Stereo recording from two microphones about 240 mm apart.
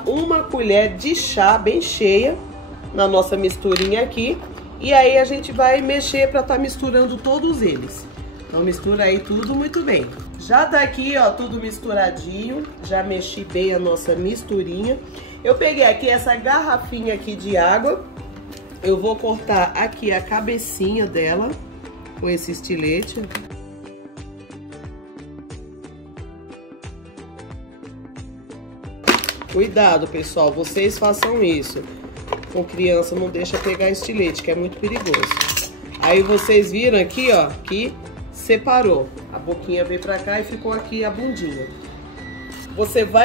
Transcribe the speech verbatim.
uma colher de chá bem cheia na nossa misturinha aqui. E aí a gente vai mexer para estar misturando todos eles. Então mistura aí tudo muito bem. Já tá aqui, ó, tudo misturadinho. Já mexi bem a nossa misturinha. Eu peguei aqui essa garrafinha aqui de água. Eu vou cortar aqui a cabecinha dela com esse estilete. Cuidado, pessoal, vocês façam isso. Com criança não deixa pegar estilete, que é muito perigoso. Aí vocês viram aqui, ó, que separou. A boquinha veio pra cá e ficou aqui a bundinha. Você vai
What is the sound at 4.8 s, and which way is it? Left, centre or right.
A woman's voice, left.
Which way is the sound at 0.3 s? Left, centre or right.
Left.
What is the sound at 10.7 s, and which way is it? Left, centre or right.
Speech, left.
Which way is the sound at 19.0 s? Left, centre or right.
Left.